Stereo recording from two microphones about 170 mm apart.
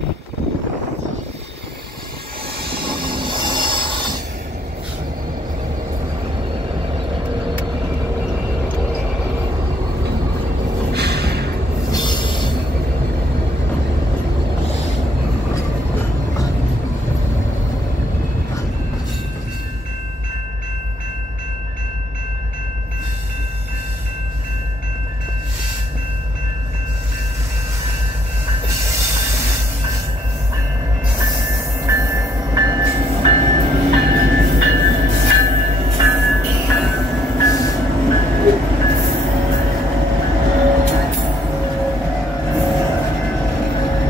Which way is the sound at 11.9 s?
25° left (ahead or behind).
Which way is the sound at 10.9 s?
75° right (ahead or behind).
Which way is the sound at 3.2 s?
25° right (ahead or behind).